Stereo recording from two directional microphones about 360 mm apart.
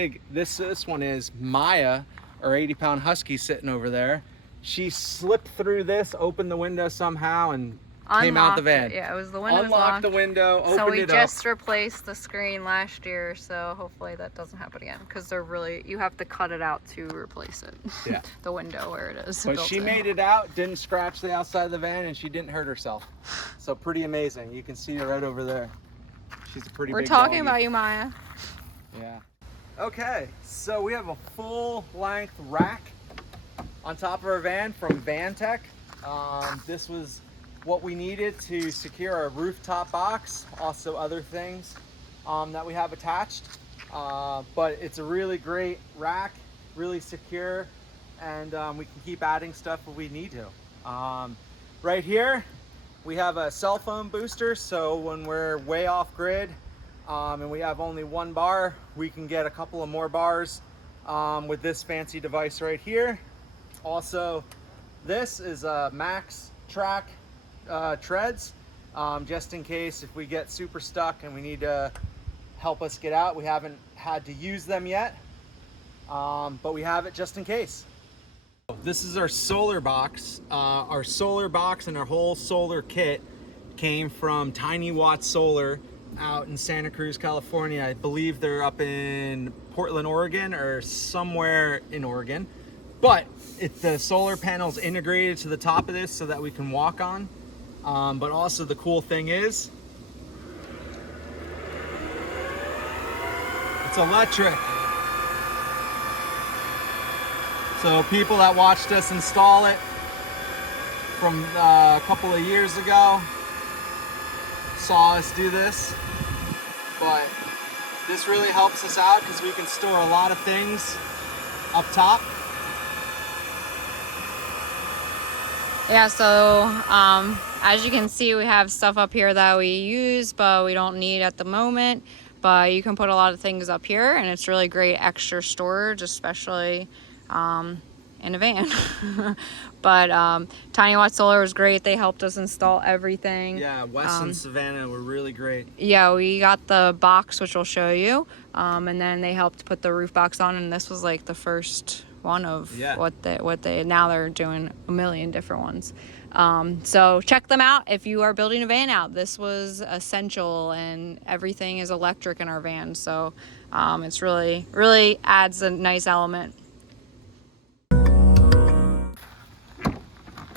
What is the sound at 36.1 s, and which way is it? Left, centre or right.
Speech, centre.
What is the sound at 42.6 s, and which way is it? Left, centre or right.
Speech, centre.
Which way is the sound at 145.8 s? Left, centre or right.
Centre.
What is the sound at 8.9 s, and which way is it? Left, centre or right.
Speech, centre.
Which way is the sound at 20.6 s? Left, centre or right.
Centre.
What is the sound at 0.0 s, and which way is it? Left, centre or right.
Speech, centre.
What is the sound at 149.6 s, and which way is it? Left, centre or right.
Speech, right.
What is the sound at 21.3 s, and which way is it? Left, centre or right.
Speech, centre.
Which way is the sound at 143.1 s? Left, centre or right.
Right.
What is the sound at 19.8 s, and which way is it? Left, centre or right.
Speech, right.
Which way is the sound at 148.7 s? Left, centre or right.
Right.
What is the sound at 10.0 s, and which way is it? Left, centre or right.
Speech, right.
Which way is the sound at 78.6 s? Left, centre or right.
Centre.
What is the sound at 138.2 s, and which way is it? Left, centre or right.
A woman's voice, centre.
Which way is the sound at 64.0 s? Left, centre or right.
Centre.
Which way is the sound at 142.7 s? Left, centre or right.
Right.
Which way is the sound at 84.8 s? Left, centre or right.
Left.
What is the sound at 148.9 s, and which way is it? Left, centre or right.
Speech, right.